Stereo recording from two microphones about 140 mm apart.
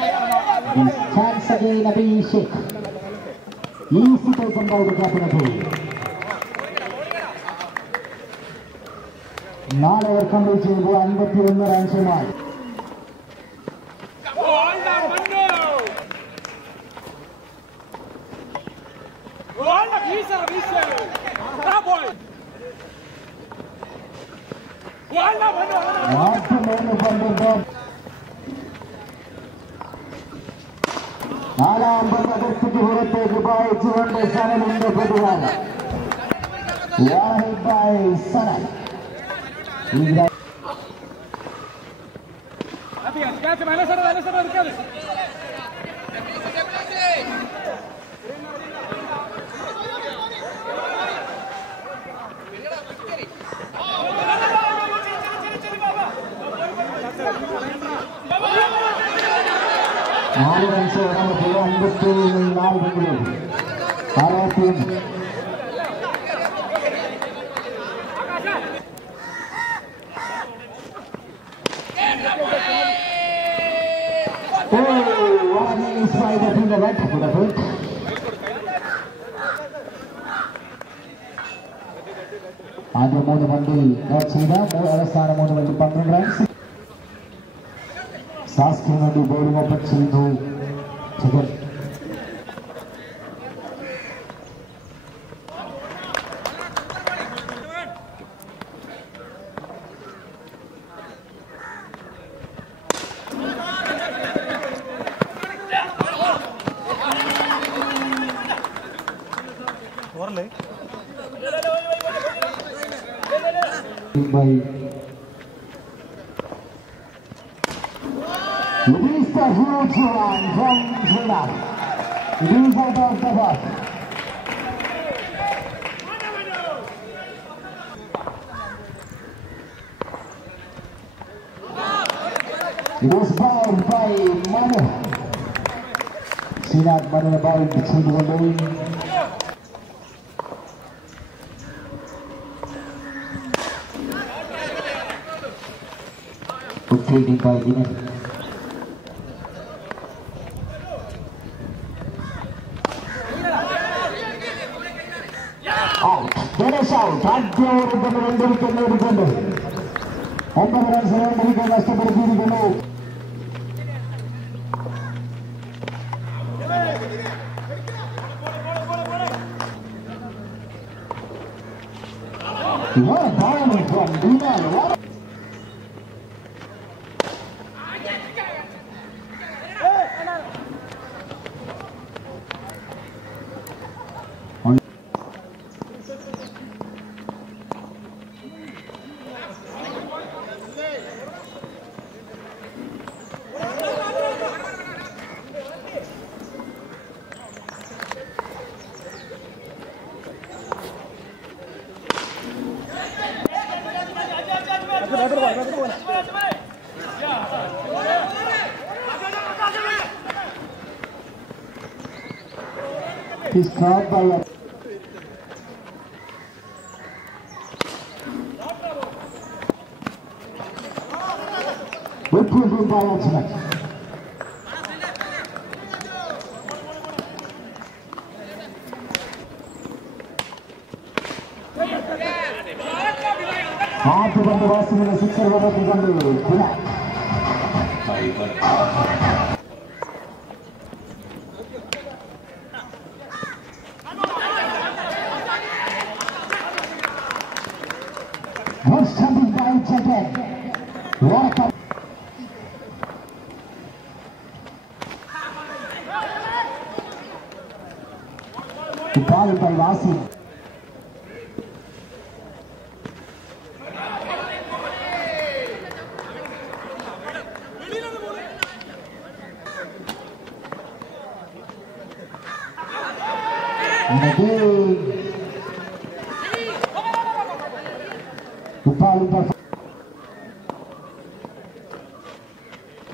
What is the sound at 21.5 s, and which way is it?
Run, 25° right (ahead or behind).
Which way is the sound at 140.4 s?
5° right (ahead or behind).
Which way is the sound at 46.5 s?
35° right (ahead or behind).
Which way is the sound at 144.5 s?
Centre (ahead or behind).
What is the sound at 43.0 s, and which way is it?
A man's voice, 35° right (ahead or behind).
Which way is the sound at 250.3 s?
30° right (ahead or behind).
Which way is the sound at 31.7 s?
30° left (ahead or behind).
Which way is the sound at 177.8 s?
20° left (ahead or behind).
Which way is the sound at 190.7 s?
40° right (ahead or behind).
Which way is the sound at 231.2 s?
Centre (ahead or behind).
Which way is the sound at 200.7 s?
Centre (ahead or behind).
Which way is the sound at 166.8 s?
15° left (ahead or behind).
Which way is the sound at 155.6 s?
10° right (ahead or behind).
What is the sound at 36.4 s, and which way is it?
Music, 35° right (ahead or behind).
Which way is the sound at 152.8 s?
Centre (ahead or behind).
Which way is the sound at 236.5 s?
25° left (ahead or behind).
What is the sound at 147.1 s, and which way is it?
Speech, 5° left (ahead or behind).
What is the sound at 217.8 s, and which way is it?
Basketball bounce, centre (ahead or behind).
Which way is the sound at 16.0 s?
20° left (ahead or behind).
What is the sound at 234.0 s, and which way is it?
Run, 10° left (ahead or behind).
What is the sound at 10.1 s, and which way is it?
Speech, 35° left (ahead or behind).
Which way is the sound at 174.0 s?
40° left (ahead or behind).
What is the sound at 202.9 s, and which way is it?
Chatter, 25° left (ahead or behind).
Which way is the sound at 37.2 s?
30° left (ahead or behind).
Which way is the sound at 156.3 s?
5° left (ahead or behind).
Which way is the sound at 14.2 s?
35° right (ahead or behind).